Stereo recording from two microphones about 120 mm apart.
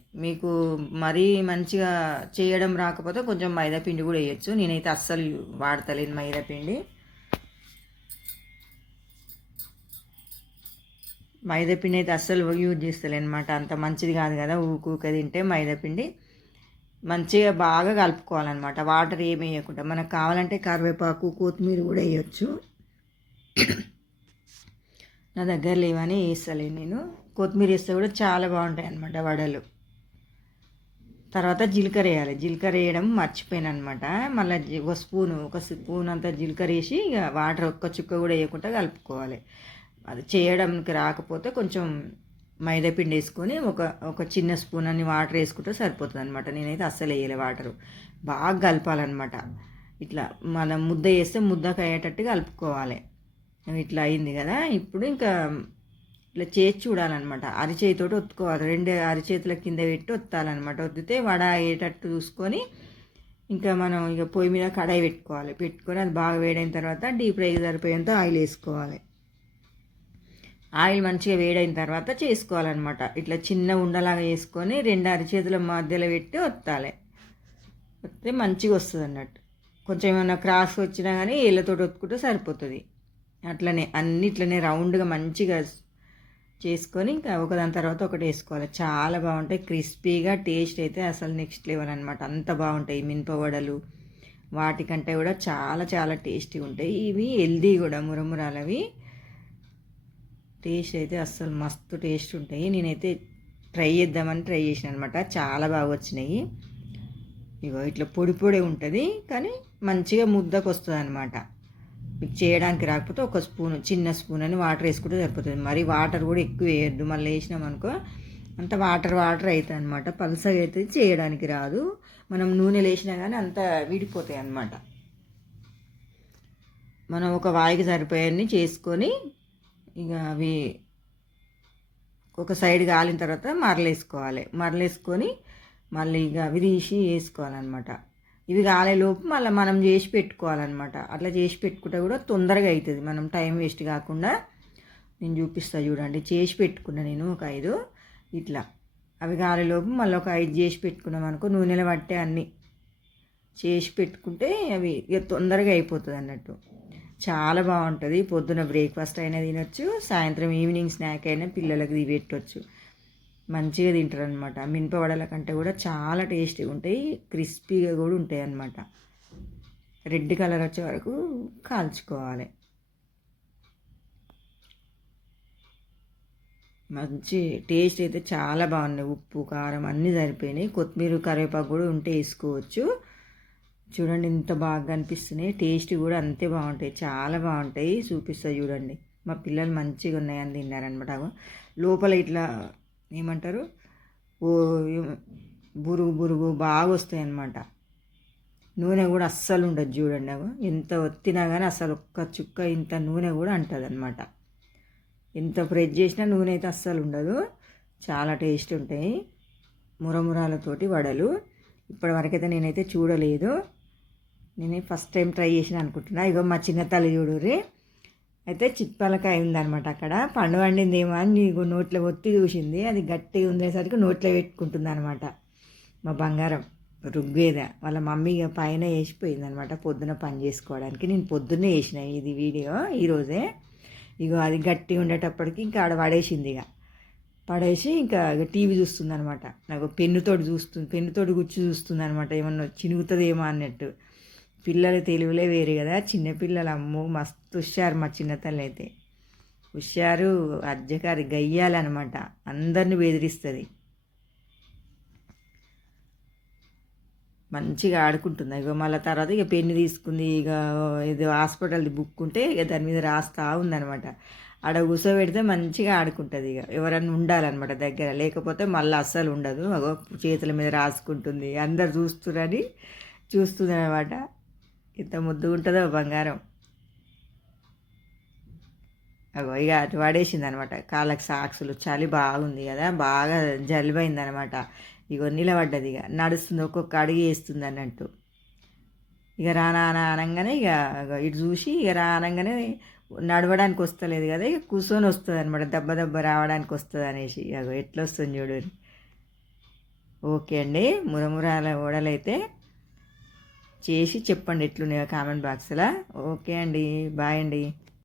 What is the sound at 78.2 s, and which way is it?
Speech, 5° left (ahead or behind).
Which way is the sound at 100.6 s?
10° left (ahead or behind).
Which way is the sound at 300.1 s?
15° left (ahead or behind).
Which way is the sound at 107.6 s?
5° left (ahead or behind).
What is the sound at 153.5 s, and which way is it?
Speech, 10° left (ahead or behind).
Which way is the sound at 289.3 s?
15° left (ahead or behind).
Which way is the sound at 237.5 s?
15° left (ahead or behind).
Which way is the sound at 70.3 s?
10° left (ahead or behind).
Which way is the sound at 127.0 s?
5° left (ahead or behind).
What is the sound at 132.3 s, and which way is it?
A woman's voice, 15° left (ahead or behind).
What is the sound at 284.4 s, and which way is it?
Speech, 20° left (ahead or behind).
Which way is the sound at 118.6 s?
Centre (ahead or behind).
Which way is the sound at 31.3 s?
5° left (ahead or behind).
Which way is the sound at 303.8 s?
15° left (ahead or behind).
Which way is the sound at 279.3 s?
15° left (ahead or behind).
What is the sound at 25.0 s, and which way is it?
A woman's voice, 5° left (ahead or behind).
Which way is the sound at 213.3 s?
15° left (ahead or behind).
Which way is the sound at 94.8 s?
10° left (ahead or behind).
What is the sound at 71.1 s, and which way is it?
Speech, 10° left (ahead or behind).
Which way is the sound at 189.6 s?
15° left (ahead or behind).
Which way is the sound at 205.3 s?
15° left (ahead or behind).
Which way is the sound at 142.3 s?
15° left (ahead or behind).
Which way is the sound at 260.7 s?
15° left (ahead or behind).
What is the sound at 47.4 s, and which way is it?
A woman's voice, 15° left (ahead or behind).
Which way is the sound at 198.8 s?
10° left (ahead or behind).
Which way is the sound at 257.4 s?
15° left (ahead or behind).